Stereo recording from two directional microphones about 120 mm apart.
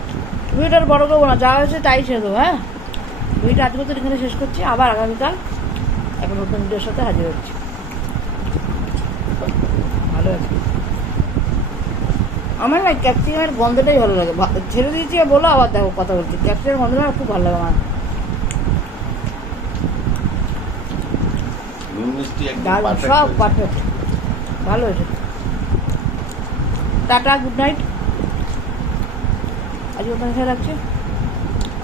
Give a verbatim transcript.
ভিডিওটা বড় করবো না, যা হয়েছে তাই ছেড়ে দেবো। হ্যাঁ, ভিডিওটা আজকে তো এখানে শেষ করছি, আবার আগামীকাল এখন নতুন ভিডিওর সাথে হাজির হচ্ছি। ভালো আছে, আমার না ক্যাপসিকামের গন্ধটাই ভালো লাগে। ছেড়ে দিয়েছি বলো, আবার দেখো কথা বলছি, ক্যাপসিকামের গন্ধটা খুব ভালো লাগে আমার। সব পারফেক্ট, ভালো হয়েছে। টাটা, গুড নাইট, আজকে ওখানে খেয়ে রাখছি।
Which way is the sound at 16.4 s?
20° left (ahead or behind).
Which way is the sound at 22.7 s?
20° left (ahead or behind).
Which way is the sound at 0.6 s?
15° left (ahead or behind).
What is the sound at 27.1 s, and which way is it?
Speech, 20° left (ahead or behind).